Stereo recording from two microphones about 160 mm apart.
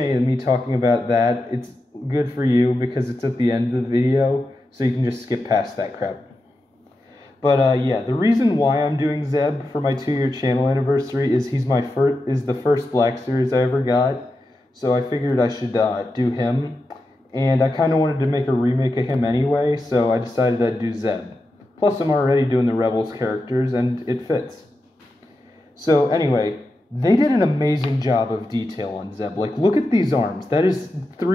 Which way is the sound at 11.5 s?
25° left (ahead or behind).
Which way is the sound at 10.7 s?
20° right (ahead or behind).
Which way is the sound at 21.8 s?
30° left (ahead or behind).